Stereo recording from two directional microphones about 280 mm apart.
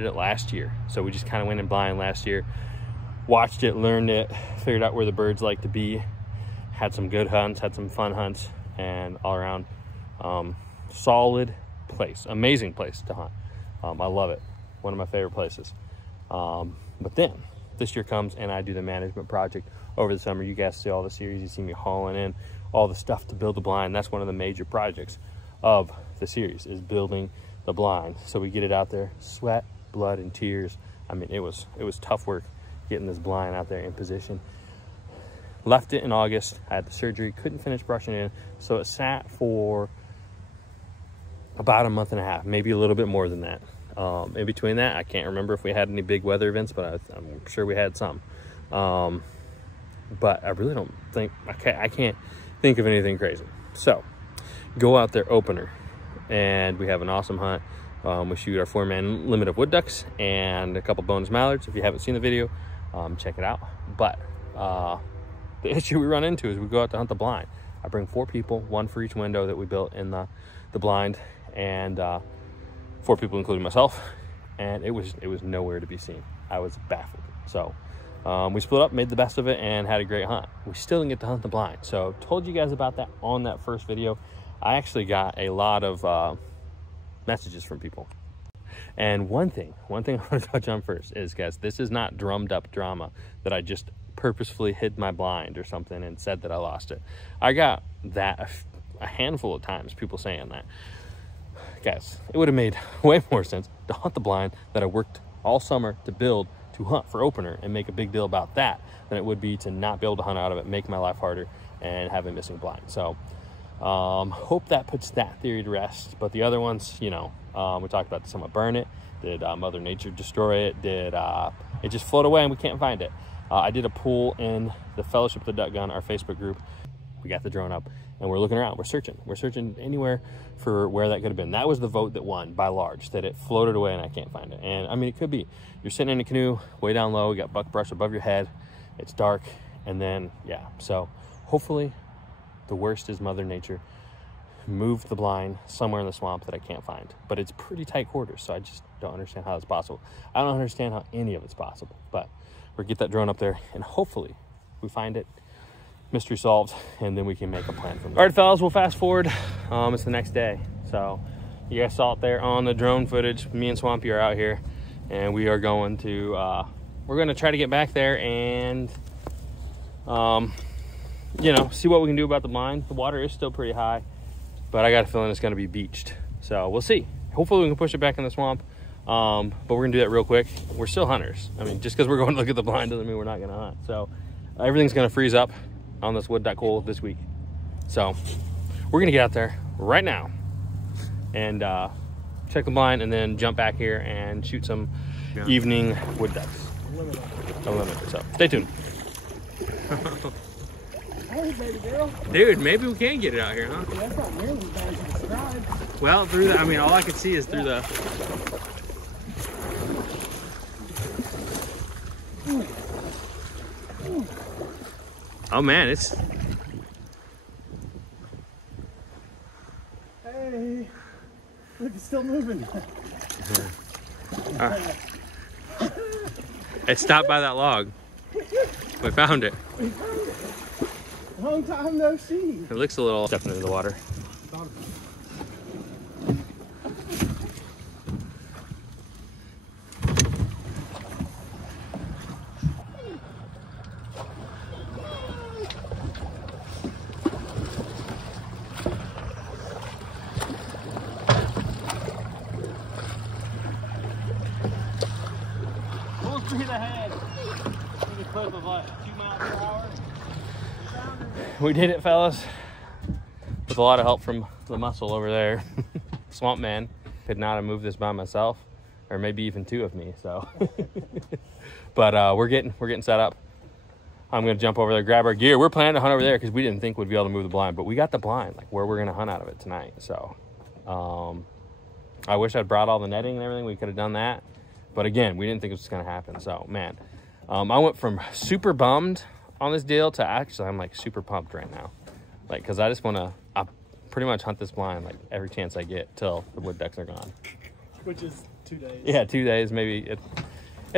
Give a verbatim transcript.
it last year. So we just kind of went in blind last year, watched it, learned it, figured out where the birds like to be, had some good hunts, had some fun hunts, and all around um, solid place, amazing place to hunt. Um, I love it, one of my favorite places. Um, but then this year comes and I do the management project over the summer. You guys see all the series, you see me hauling in all the stuff to build the blind. That's one of the major projects of the series, is building the blind. So we get it out there, sweat, blood, and tears. I mean, it was it was tough work getting this blind out there in position. Left it in August. I had the surgery, couldn't finish brushing it in, so it sat for about a month and a half, maybe a little bit more than that. Um, in between that, I can't remember if we had any big weather events, but I, I'm sure we had some. Um, but I really don't think, okay, I can't think of anything crazy. So go out there, opener, and we have an awesome hunt. Um, we shoot our four man limit of wood ducks and a couple bonus mallards. If you haven't seen the video, um, check it out. But uh, the issue we run into is we go out to hunt the blind. I bring four people, one for each window that we built in the, the blind, and uh, four people including myself, and it was it was nowhere to be seen. I was baffled. So um, we split up, made the best of it, and had a great hunt. We still didn't get to hunt the blind. So told you guys about that on that first video. I actually got a lot of uh, messages from people. And one thing, one thing I want to touch on first is, guys, this is not drummed up drama that I just purposefully hid my blind or something and said that I lost it. I got that a, a handful of times, people saying that. Guys, it would have made way more sense to hunt the blind that I worked all summer to build, to hunt for opener and make a big deal about that, than it would be to not be able to hunt out of it, make my life harder, and have a missing blind. So um, hope that puts that theory to rest. But the other ones, you know, um, we talked about, did someone burn it? Did uh, Mother Nature destroy it? Did uh, it just float away and we can't find it? Uh, I did a poll in the Fellowship of the Duck Gun, our Facebook group. We got the drone up and we're looking around, we're searching. We're searching anywhere for where that could have been. That was the vote that won by large, that it floated away and I can't find it. And I mean, it could be, you're sitting in a canoe way down low, you got buckbrush above your head, it's dark, and then, yeah. So hopefully the worst is Mother Nature moved the blind somewhere in the swamp that I can't find. But it's pretty tight quarters, so I just don't understand how that's possible. I don't understand how any of it's possible, but we'll get that drone up there and hopefully we find it. mystery solved, and then we can make a plan from there. All right, fellas, we'll fast forward. Um, it's the next day. So you guys saw it there on the drone footage. Me and Swampy are out here, and we are going to, uh, we're going to try to get back there and, um, you know, see what we can do about the blind. The water is still pretty high, but I got a feeling it's going to be beached. So we'll see. Hopefully we can push it back in the swamp. Um, but we're gonna do that real quick. We're still hunters. I mean, just because we're going to look at the blind doesn't mean we're not gonna hunt. So uh, everything's gonna freeze up on this wood duck hole this week. So we're gonna get out there right now and uh, check the blind, and then jump back here and shoot some yeah. evening wood ducks. Unlimited. Unlimited. So stay tuned. Hey, baby girl. Dude, maybe we can get it out here, huh? Yeah, that's not nearly as bad as you described. Well, through the, I mean, all I can see is through the. Oh man, it's. Hey, look, it's still moving. uh, it stopped by that log. We found it. We found it. Long time no see. It looks a little stepping into the water. Full speed ahead. With a clip of like two miles per hour. We did it, fellas, with a lot of help from the muscle over there. Swamp Man. Could not have moved this by myself, or maybe even two of me. So, but uh, we're getting we're getting set up. I'm gonna jump over there, grab our gear. We're planning to hunt over there because we didn't think we'd be able to move the blind, but we got the blind, like where we're gonna hunt out of it tonight. So, um, I wish I'd brought all the netting and everything. We could have done that, but again, we didn't think it was gonna happen. So, man, um, I went from super bummed on this deal to actually I'm like super pumped right now, like because I just want to I pretty much hunt this blind like every chance I get till the wood ducks are gone, which is two days. Yeah, two days maybe. It,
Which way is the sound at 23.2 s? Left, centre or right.
Centre.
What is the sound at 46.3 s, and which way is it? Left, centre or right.
Speech, centre.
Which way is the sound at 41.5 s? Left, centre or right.
Centre.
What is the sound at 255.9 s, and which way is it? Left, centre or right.
Boat, centre.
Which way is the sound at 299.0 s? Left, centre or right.
Centre.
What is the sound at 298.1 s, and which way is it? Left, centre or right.
Speech, left.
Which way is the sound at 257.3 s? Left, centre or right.
Centre.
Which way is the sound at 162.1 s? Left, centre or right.
Centre.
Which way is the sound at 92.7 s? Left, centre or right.
Centre.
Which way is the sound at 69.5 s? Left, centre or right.
Centre.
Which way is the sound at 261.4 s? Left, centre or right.
Centre.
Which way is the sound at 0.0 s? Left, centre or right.
Centre.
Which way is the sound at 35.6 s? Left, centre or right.
Centre.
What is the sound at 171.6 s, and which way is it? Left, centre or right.
Speech, centre.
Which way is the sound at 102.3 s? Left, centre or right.
Centre.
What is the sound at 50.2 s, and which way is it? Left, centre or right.
A man's voice, centre.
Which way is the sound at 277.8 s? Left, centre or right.
Centre.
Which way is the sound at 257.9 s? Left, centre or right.
Centre.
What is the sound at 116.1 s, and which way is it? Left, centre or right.
Speech, centre.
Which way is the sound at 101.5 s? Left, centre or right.
Centre.